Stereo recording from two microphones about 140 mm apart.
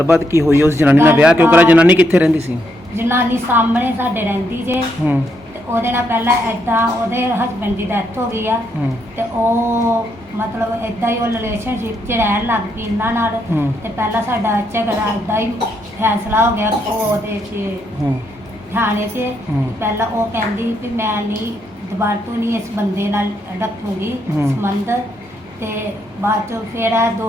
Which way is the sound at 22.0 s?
20° right (ahead or behind).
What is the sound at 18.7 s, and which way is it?
A woman's voice, 15° right (ahead or behind).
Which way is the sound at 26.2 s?
20° right (ahead or behind).